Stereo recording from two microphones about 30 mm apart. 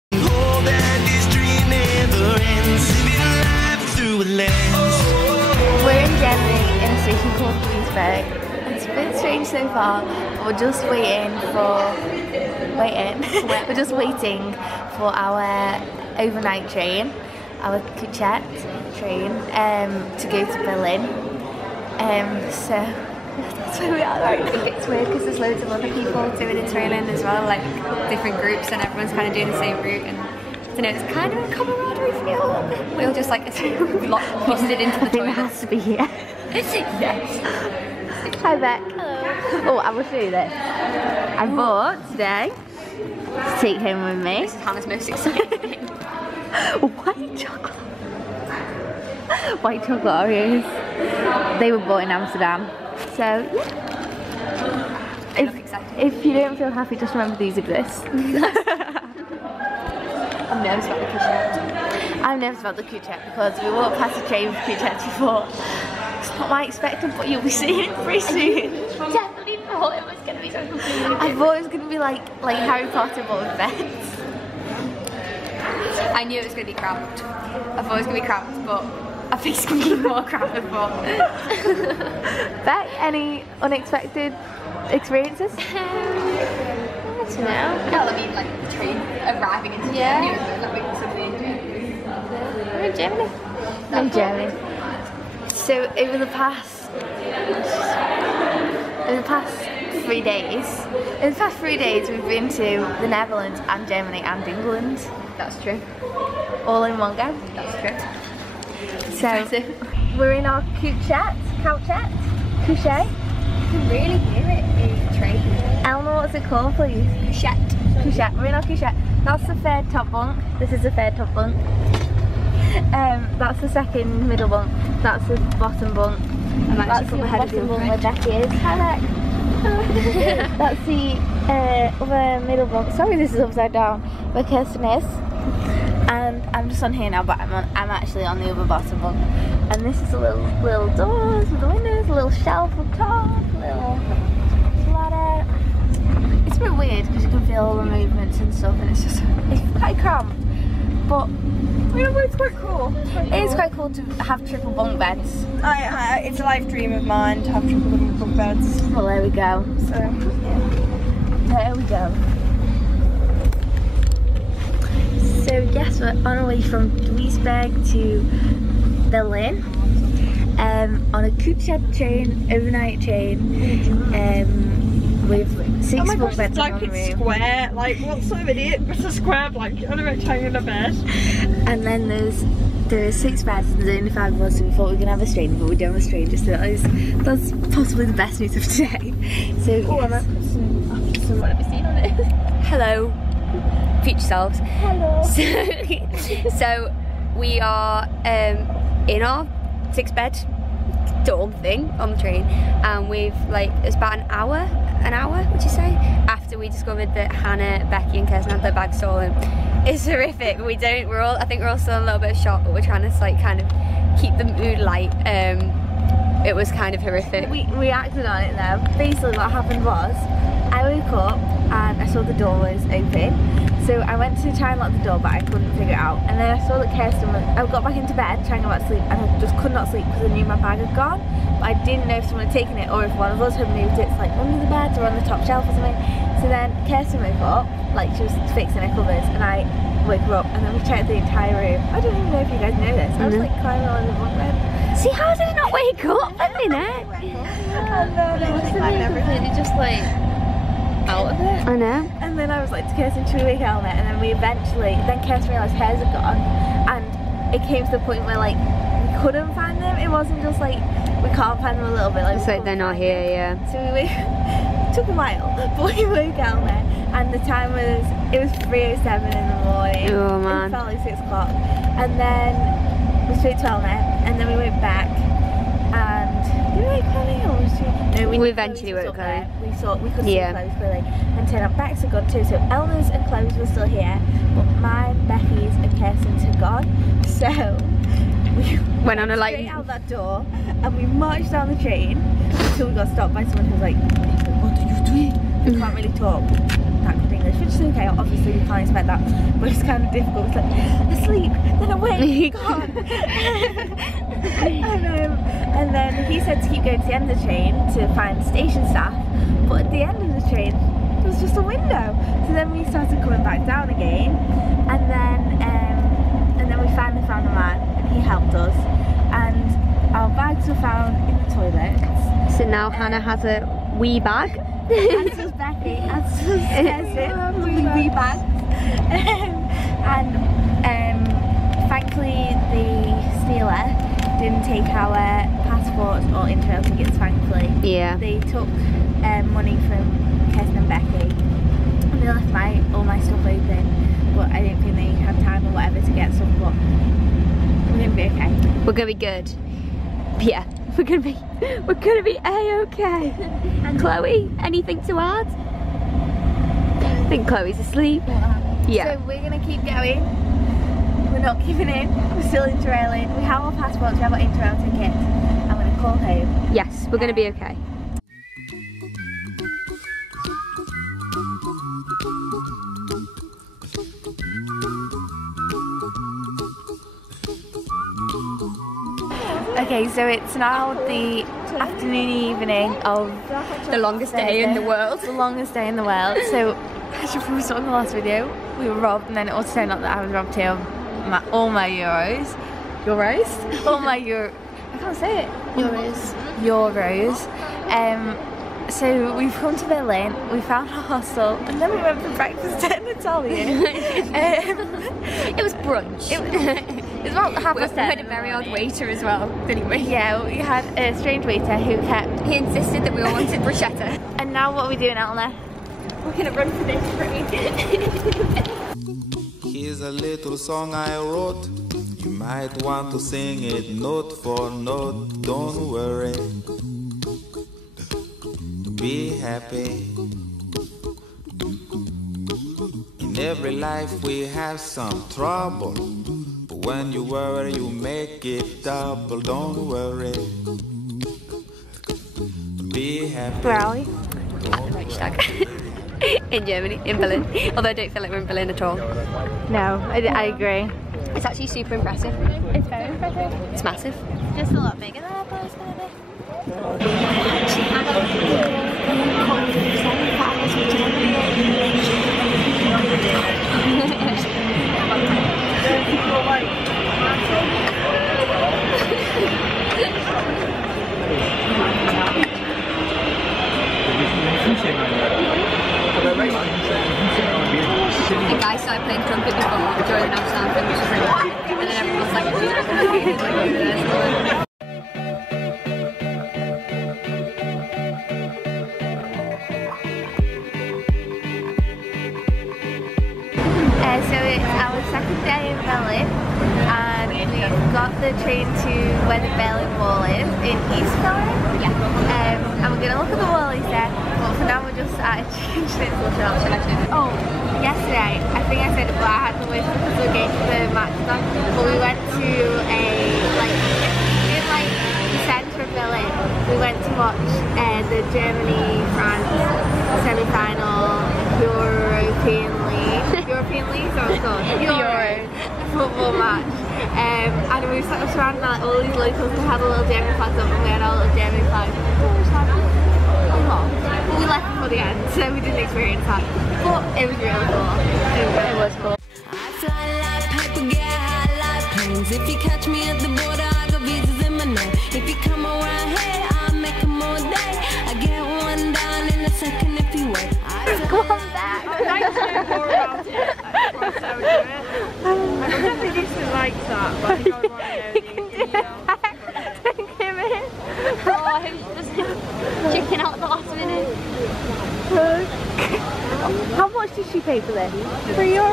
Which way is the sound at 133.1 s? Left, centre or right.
Centre.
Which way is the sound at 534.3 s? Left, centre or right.
Centre.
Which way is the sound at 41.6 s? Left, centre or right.
Centre.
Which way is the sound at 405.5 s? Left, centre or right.
Right.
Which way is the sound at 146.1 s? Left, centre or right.
Centre.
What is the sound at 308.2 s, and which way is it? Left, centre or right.
Vehicle, centre.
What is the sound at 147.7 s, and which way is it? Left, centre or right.
Speech, centre.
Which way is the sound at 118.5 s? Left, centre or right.
Centre.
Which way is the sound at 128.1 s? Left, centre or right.
Centre.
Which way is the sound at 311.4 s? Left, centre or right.
Centre.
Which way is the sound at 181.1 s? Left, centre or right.
Centre.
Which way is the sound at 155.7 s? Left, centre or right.
Centre.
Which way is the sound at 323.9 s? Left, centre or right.
Centre.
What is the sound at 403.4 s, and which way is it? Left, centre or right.
A woman's voice, centre.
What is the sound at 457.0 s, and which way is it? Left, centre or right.
Speech, centre.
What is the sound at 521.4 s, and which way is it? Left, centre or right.
Vehicle, centre.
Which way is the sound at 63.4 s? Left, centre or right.
Centre.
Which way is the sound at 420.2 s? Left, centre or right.
Centre.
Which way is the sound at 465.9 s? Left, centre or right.
Centre.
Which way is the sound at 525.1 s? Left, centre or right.
Right.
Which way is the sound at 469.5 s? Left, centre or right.
Centre.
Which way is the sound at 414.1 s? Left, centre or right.
Centre.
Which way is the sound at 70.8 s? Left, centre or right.
Centre.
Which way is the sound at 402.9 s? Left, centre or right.
Centre.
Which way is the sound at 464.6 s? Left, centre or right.
Centre.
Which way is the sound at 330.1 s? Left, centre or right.
Centre.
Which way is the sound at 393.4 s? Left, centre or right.
Centre.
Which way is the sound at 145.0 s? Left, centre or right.
Centre.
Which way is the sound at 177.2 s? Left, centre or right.
Centre.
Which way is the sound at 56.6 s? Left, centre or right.
Centre.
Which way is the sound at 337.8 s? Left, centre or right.
Centre.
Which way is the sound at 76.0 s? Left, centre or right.
Centre.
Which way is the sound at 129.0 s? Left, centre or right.
Left.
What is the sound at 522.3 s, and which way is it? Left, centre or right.
Music, centre.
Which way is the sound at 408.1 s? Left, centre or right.
Right.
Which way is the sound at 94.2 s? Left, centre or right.
Centre.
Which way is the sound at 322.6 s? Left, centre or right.
Centre.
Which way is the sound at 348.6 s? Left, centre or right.
Centre.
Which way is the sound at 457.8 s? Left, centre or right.
Centre.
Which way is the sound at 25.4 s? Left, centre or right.
Centre.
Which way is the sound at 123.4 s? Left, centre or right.
Centre.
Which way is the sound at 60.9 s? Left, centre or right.
Centre.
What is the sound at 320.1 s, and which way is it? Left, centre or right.
A woman's voice, centre.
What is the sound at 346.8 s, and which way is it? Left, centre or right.
Vehicle, centre.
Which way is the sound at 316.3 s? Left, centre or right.
Centre.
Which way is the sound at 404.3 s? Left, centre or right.
Centre.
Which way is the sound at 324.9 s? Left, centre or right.
Centre.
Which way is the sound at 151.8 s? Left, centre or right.
Centre.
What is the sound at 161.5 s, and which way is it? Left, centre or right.
Speech, right.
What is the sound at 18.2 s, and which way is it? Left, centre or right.
A woman's voice, centre.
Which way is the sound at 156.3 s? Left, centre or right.
Centre.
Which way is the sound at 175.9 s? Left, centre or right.
Centre.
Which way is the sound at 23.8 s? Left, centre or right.
Centre.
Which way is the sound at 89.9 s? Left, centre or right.
Centre.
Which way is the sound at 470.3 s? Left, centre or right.
Centre.